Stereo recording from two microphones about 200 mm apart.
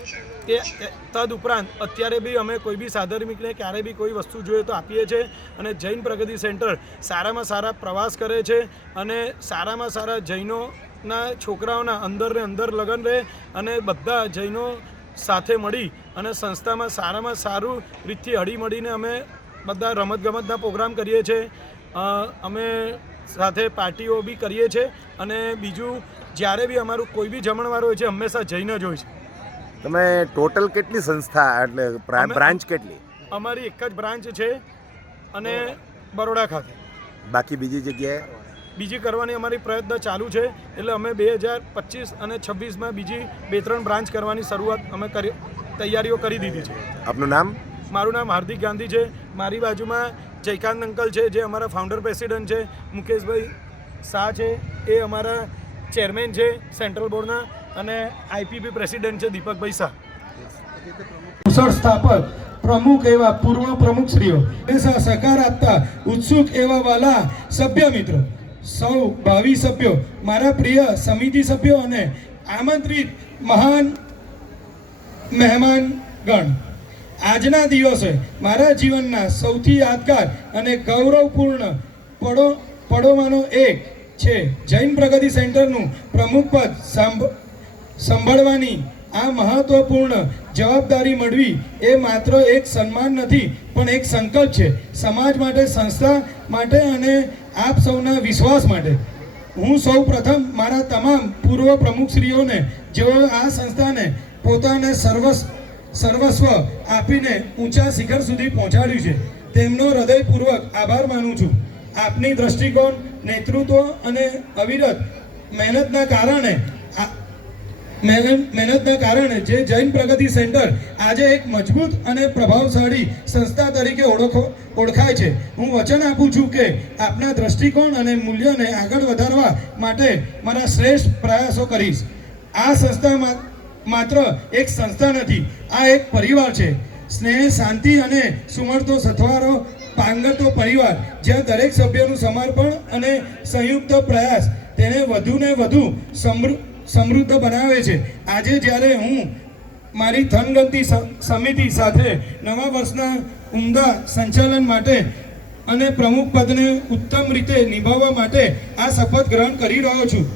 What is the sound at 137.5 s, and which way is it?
A man's voice, 55° right (ahead or behind).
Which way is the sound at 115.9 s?
60° right (ahead or behind).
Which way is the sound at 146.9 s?
60° right (ahead or behind).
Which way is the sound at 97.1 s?
35° right (ahead or behind).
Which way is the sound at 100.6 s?
40° right (ahead or behind).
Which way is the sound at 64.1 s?
10° right (ahead or behind).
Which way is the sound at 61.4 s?
10° right (ahead or behind).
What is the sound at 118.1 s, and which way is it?
A man's voice, 60° right (ahead or behind).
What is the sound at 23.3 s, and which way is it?
A man's voice, 5° right (ahead or behind).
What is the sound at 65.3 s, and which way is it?
Speech, 40° right (ahead or behind).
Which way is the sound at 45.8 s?
5° right (ahead or behind).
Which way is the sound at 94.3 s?
35° right (ahead or behind).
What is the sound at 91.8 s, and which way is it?
Speech, 40° right (ahead or behind).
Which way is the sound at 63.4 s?
5° left (ahead or behind).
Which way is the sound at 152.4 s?
45° left (ahead or behind).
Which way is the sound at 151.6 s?
15° left (ahead or behind).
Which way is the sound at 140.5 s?
60° right (ahead or behind).